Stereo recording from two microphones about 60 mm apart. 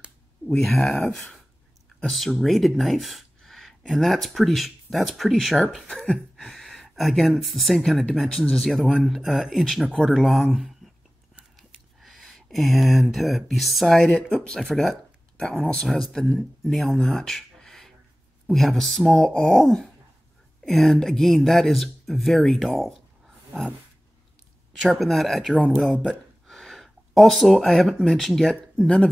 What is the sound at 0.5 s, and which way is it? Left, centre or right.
Speech, centre.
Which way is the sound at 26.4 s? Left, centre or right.
Centre.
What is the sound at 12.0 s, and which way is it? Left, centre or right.
Speech, centre.